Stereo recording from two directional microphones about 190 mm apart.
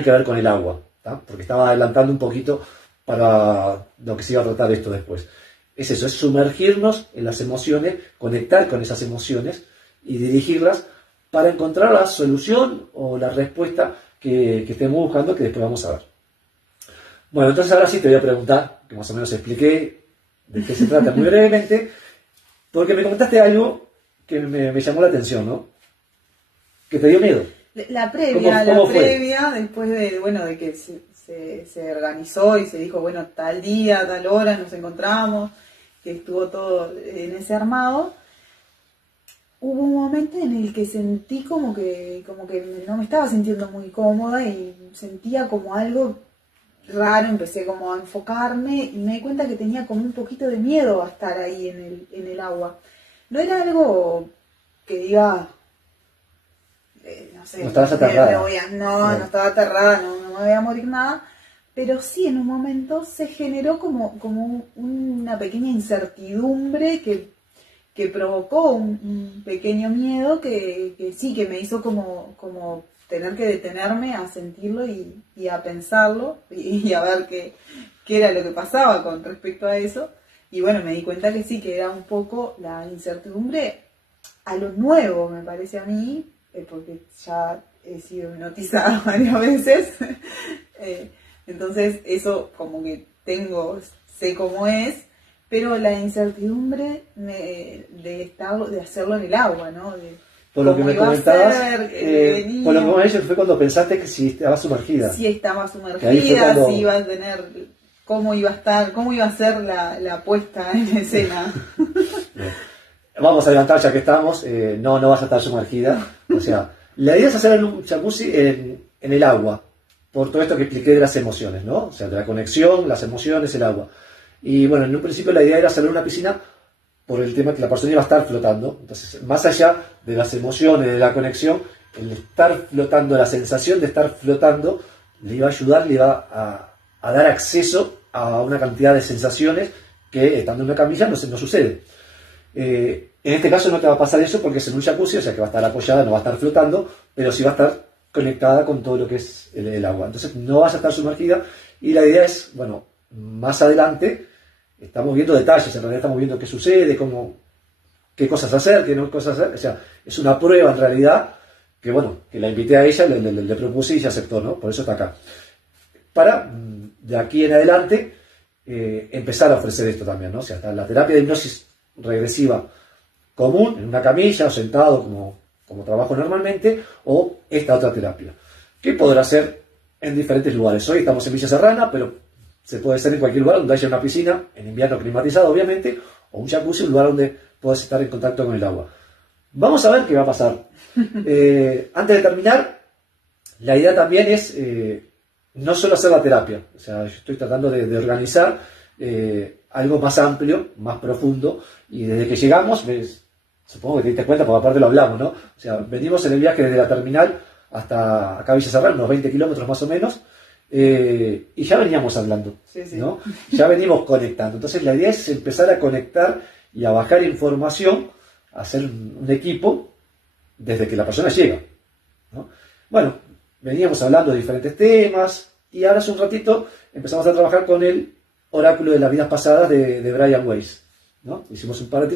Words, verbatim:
que ver con el agua, ¿tá? Porque estaba adelantando un poquito para lo que se iba a tratar esto después. Es eso, es sumergirnos en las emociones, conectar con esas emociones y dirigirlas para encontrar la solución o la respuesta que, que estemos buscando, que después vamos a ver. Bueno, entonces ahora sí te voy a preguntar, que más o menos expliqué de qué se trata muy brevemente, porque me comentaste algo que me, me llamó la atención, ¿no? Que te dio miedo. La previa, ¿Cómo, cómo la previa, fue? Después de, bueno, de que se, se, se organizó y se dijo, bueno, tal día, tal hora nos encontramos, que estuvo todo en ese armado, hubo un momento en el que sentí como que, como que no me estaba sintiendo muy cómoda y sentía como algo raro, empecé como a enfocarme y me di cuenta que tenía como un poquito de miedo a estar ahí en el, en el agua. No era algo que diga, eh, no sé, no, estabas aterrada. Me voy a, no, no, no estaba aterrada, no, no me voy a morir nada, pero sí en un momento se generó como, como una pequeña incertidumbre que, que provocó un, un pequeño miedo que, que sí, que me hizo como, como tener que detenerme a sentirlo y, y a pensarlo y, y a ver qué, qué era lo que pasaba con respecto a eso. Y bueno, me di cuenta que sí, que era un poco la incertidumbre a lo nuevo, me parece a mí, eh, porque ya he sido hipnotizada varias veces. eh, entonces eso como que tengo, sé cómo es, pero la incertidumbre me, de, estar, de hacerlo en el agua, ¿no? De, por lo que me comentabas, ser, eh, por lo que me dijiste fue cuando pensaste que si estaba sumergida. Si estaba sumergida, cuando... si iba a tener... cómo iba a estar, cómo iba a ser la, la puesta en escena. Vamos a adelantar ya que estamos, eh, no, no vas a estar sumergida. O sea, la idea es hacer un jacuzzi en, en el agua, por todo esto que expliqué de las emociones, ¿no? O sea, de la conexión, las emociones, el agua. Y bueno, en un principio la idea era hacer una piscina por el tema que la persona iba a estar flotando. Entonces, más allá de las emociones, de la conexión, el estar flotando, la sensación de estar flotando, le iba a ayudar, le iba a, a dar acceso a una cantidad de sensaciones que estando en una camilla no, no sucede. Eh, en este caso no te va a pasar eso porque es en un jacuzzi, o sea que va a estar apoyada, no va a estar flotando, pero sí va a estar conectada con todo lo que es el, el agua. Entonces no vas a estar sumergida y la idea es, bueno, más adelante estamos viendo detalles, en realidad estamos viendo qué sucede, cómo, qué cosas hacer, qué no cosas hacer. O sea, es una prueba en realidad que, bueno, que la invité a ella, le, le, le propuse y ella aceptó, ¿no? Por eso está acá. Para, de aquí en adelante, eh, empezar a ofrecer esto también, ¿no? O sea, la terapia de hipnosis regresiva común, en una camilla o sentado como, como trabajo normalmente, o esta otra terapia, que podrá ser en diferentes lugares. Hoy estamos en Villa Serrana, pero se puede hacer en cualquier lugar donde haya una piscina, en invierno climatizado obviamente, o un jacuzzi, un lugar donde puedas estar en contacto con el agua. Vamos a ver qué va a pasar. Eh, antes de terminar, la idea también es... Eh, no solo hacer la terapia, o sea, yo estoy tratando de, de organizar eh, algo más amplio, más profundo, y desde que llegamos, ves, supongo que te diste cuenta, porque aparte lo hablamos, ¿no? O sea, venimos en el viaje desde la terminal hasta acá Villa Serrana, unos veinte kilómetros más o menos, eh, y ya veníamos hablando, sí, sí. ¿no? Ya venimos conectando. Entonces la idea es empezar a conectar y a bajar información, a hacer un equipo desde que la persona llega, ¿no? Bueno, veníamos hablando de diferentes temas y ahora hace un ratito empezamos a trabajar con el oráculo de las vidas pasadas de, de Brian Weiss, ¿no? Hicimos un par de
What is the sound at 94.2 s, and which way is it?
Speech, 10° left (ahead or behind).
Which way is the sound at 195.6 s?
15° right (ahead or behind).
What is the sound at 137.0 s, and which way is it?
Speech, 15° right (ahead or behind).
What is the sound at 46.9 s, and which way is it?
Speech, 15° left (ahead or behind).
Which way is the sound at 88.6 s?
10° left (ahead or behind).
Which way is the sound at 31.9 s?
10° left (ahead or behind).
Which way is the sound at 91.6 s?
10° left (ahead or behind).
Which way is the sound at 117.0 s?
15° right (ahead or behind).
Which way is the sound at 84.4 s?
10° left (ahead or behind).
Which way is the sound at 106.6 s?
10° left (ahead or behind).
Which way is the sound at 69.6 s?
10° left (ahead or behind).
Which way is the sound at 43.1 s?
10° left (ahead or behind).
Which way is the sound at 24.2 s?
15° right (ahead or behind).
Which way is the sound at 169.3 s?
15° right (ahead or behind).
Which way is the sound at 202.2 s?
10° right (ahead or behind).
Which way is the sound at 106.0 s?
10° right (ahead or behind).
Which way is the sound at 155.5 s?
10° right (ahead or behind).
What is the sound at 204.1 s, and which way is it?
Speech, 10° right (ahead or behind).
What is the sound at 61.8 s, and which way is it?
Speech, 10° left (ahead or behind).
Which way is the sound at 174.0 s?
15° right (ahead or behind).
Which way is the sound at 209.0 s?
15° right (ahead or behind).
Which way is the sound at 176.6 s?
15° right (ahead or behind).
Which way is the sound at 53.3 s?
10° left (ahead or behind).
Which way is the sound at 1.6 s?
15° right (ahead or behind).